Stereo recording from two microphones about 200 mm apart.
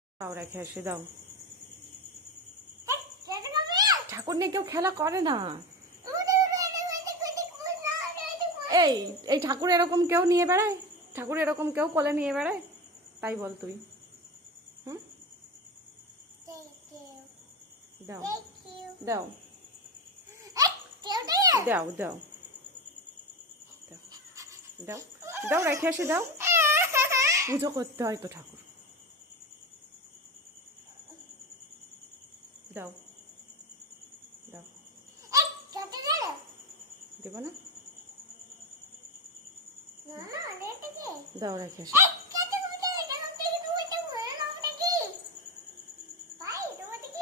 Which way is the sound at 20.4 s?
15° right (ahead or behind).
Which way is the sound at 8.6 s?
20° right (ahead or behind).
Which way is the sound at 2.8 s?
15° right (ahead or behind).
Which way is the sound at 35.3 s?
20° right (ahead or behind).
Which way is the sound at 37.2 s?
10° right (ahead or behind).